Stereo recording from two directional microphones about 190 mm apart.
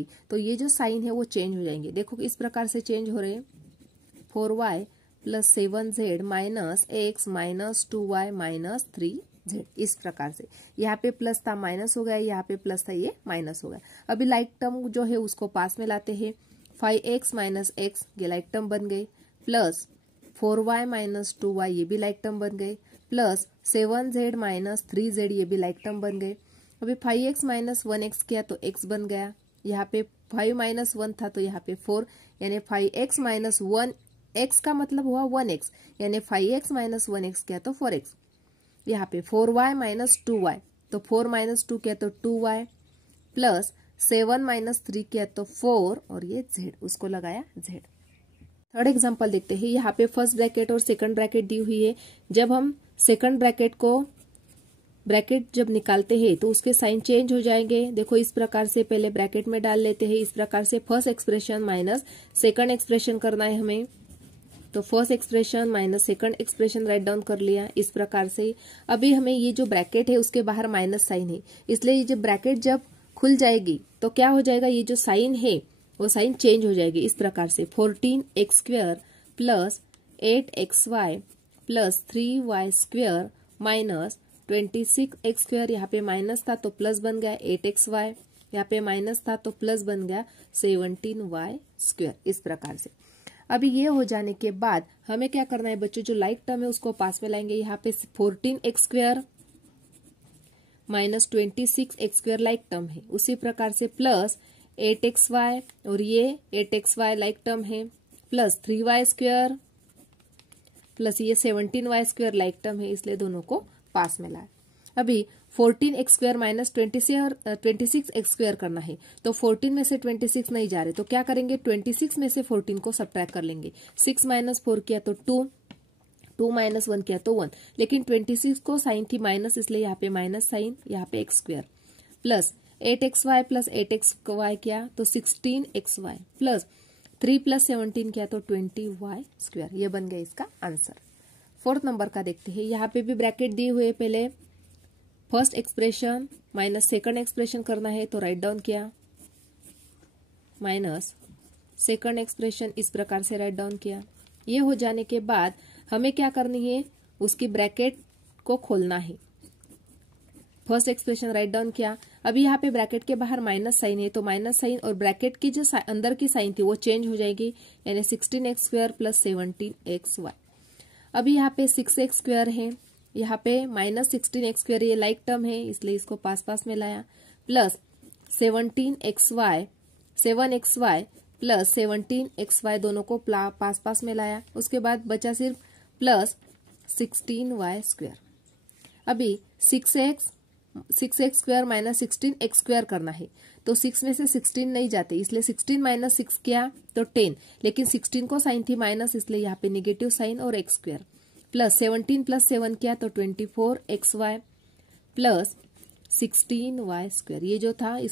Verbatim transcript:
तो ये जो साइन है वो चेंज हो जाएंगे। देखो इस प्रकार से चेंज हो रहे हैं, four Y plus seven Z minus x minus two Y minus three Z, इस प्रकार से। यहाँ पे प्लस था माइनस हो गया, यहाँ पे प्लस था ये माइनस हो गया। अभी लाइक टर्म जो है उसको पास में लाते हैं, फाइव एक्स माइनस एक्स ये लाइक टर्म बन गई, plus four Y minus two Y ये भी लाइक टर्म बन गए, plus seven Z minus three Z ये भी लाइक टर्म बन गए। अभी five x minus one x किया तो एक्स बन गया, यहाँ पे फाइव माइनस वन था तो यहाँ पे फोर, यानी five x minus one x का मतलब हुआ वन एक्स, यानी five x minus one x किया तो फोर एक्स। यहाँ पे four Y minus two Y तो फोर माइनस टू किया तो to Y, plus seven minus three किया तो फोर, और ये जेड उसको लगाया जेड। थर्ड एग्जांपल देखते हैं। यहाँ पे फर्स्ट ब्रैकेट और सेकंड ब्रैकेट दी हुई है। जब हम सेकंड ब्रैकेट को ब्रैकेट जब निकालते हैं तो उसके साइन चेंज हो जाएंगे। देखो इस प्रकार से पहले ब्रैकेट में डाल लेते हैं, इस प्रकार से first expression minus second expression करना है हमें। तो first expression minus second expression write down कर लिया इस प्रकार से। अभी हमें ये जो ब्रैकेट है उसके बाहर माइनस साइन है, इसलिए ये जो ब्रैकेट जब खुल जाएगी तो क्या हो जाएगा, ये जो साइन है वो साइन चेंज हो जाएगी इस प्रकार से। Fourteen x square plus eight x Y plus three Y square minus twenty six x square, यहाँ पे माइनस था तो प्लस बन गया एट एक्स वाई, यहाँ पे माइनस था तो प्लस बन गया सेवनटीन वाई स्क्वेयर, इस प्रकार से। अभी ये हो जाने के बाद हमें क्या करना है बच्चों, जो लाइक टर्म है उसको पास में लाएंगे। यहाँ पे fourteen x square minus twenty six x square like term है, उसी प्रकार से प्लस एट एक्स वाई और ये eight x why like term है, plus three Y square plus ये seventeen Y square like term है, इसलिए दोनों को पास में लाए। अभी fourteen x square minus twenty six x square करना है, तो फोर्टीन में से ट्वेंटी सिक्स नहीं जा रहे तो क्या करेंगे, ट्वेंटी सिक्स में से फोर्टीन को सब्ट्रैक्ट कर लेंगे। सिक्स माइनस फोर किया तो टू, टू माइनस वन किया तो वन, लेकिन ट्वेंटी सिक्स को साइन थी माइनस, इसलिए यहाँ पे माइनस साइन, यहाँ पे x square, plus eight x Y plus eight x Y किया तो sixteen x Y, plus three plus seventeen किया तो ट्वेंटी वाई स्क्वेयर, ये बन गया इसका आंसर। फोर्थ नंबर का देखते हैं। यहाँ पे भी ब्रैकेट दिए हुए, पहले first expression minus second expression करना है तो राइट डाउन किया, माइनस सेकंड एक्सप्रेशन इस प्रकार से राइट डाउन किया। ये हो जाने के बाद हमें क्या करनी है, उसकी ब्रैकेट को खोलना है। फर्स्ट एक्सप्रेशन राइट डाउन किया। अभी यहाँ पे ब्रैकेट के बाहर माइनस साइन है, तो माइनस साइन और ब्रैकेट की जो अंदर की साइन थी वो चेंज हो जाएगी, यानी sixteen x square plus seventeen x Y. अभी यहाँ पे सिक्स एक्स स्क्वायर है, यहाँ पे माइनस सिक्सटीन एक्स स्क्वायर ये लाइक टर्म है, इसलिए इसको पास पास में लाया, plus seventeen x Y seven x Y plus seventeen x Y दोनों को पास पास में लाया। उसके बाद बचा सिर्फ प्लस सिक्सटीन वाई स्क्वायर। अभी six x six x square minus sixteen x square करना है, तो सिक्स में से सिक्सटीन नहीं जाते, इसलिए सिक्सटीन माइनस सिक्स किया तो टेन, लेकिन सिक्सटीन को साइन थी माइनस, इसलिए यहाँ पे नेगेटिव साइन और x square, plus seventeen plus seven किया तो twenty four x Y plus sixteen Y square. ये जो था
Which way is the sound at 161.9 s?
25° right (ahead or behind).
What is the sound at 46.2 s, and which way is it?
A woman's voice, 15° right (ahead or behind).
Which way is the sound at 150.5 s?
30° right (ahead or behind).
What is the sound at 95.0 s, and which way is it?
A woman's voice, 35° right (ahead or behind).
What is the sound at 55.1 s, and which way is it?
Speech, 30° right (ahead or behind).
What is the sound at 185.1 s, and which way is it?
A woman's voice, 25° right (ahead or behind).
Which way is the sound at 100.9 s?
30° right (ahead or behind).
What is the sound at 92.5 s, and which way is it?
A woman's voice, 15° right (ahead or behind).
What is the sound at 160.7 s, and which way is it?
A woman's voice, 30° right (ahead or behind).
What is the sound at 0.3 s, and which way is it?
A woman's voice, 20° right (ahead or behind).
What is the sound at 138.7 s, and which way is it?
A woman's voice, 25° right (ahead or behind).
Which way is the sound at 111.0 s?
30° right (ahead or behind).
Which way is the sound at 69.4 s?
30° right (ahead or behind).